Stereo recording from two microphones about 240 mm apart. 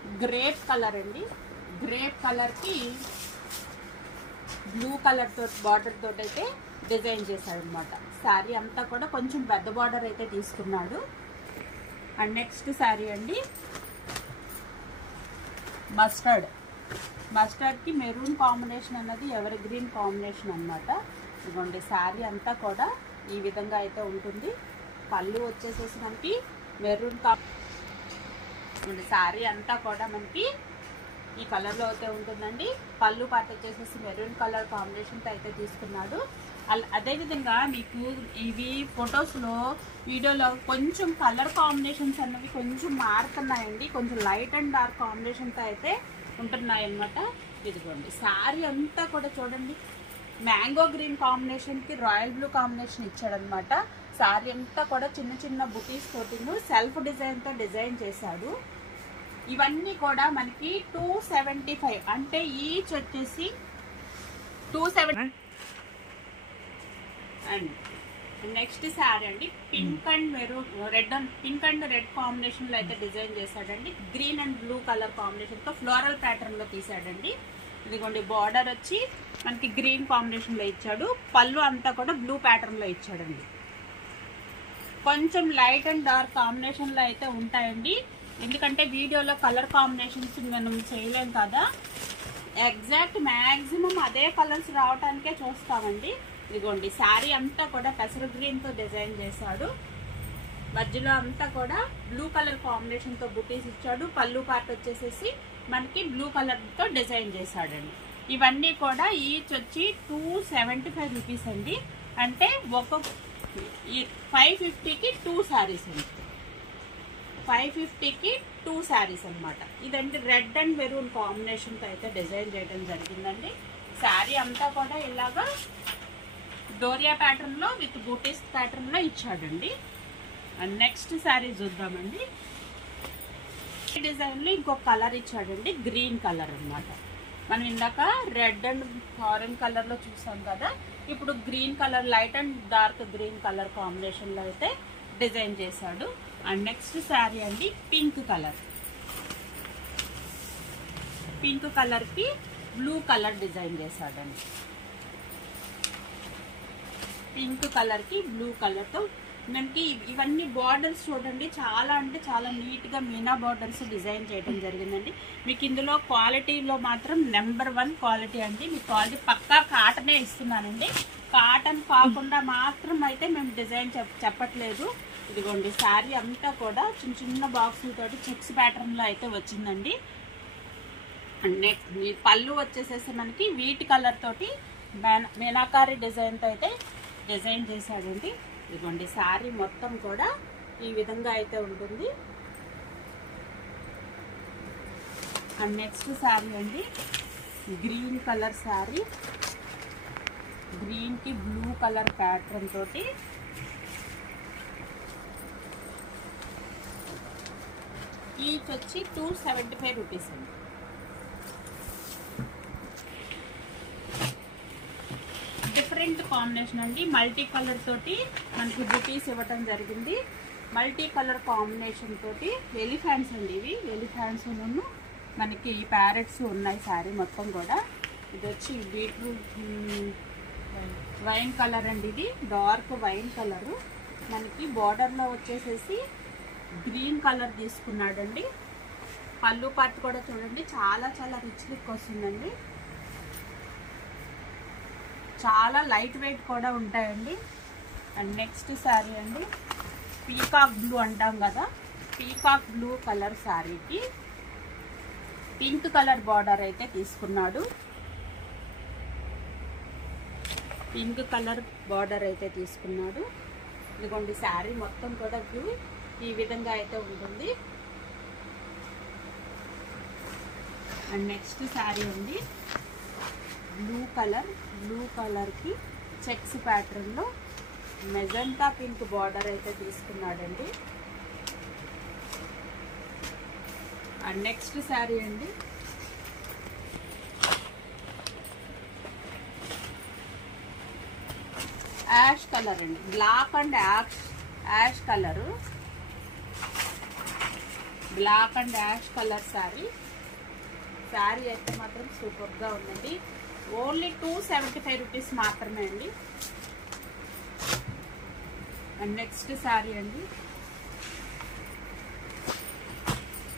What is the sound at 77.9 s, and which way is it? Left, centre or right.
A woman's voice, centre.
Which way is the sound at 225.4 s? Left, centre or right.
Centre.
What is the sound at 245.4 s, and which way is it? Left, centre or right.
A woman's voice, centre.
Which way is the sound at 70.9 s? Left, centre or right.
Centre.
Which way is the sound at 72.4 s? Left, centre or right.
Centre.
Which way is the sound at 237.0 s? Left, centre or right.
Centre.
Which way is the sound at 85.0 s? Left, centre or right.
Centre.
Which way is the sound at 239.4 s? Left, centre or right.
Centre.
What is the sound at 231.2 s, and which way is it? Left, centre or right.
A woman's voice, centre.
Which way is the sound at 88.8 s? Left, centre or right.
Centre.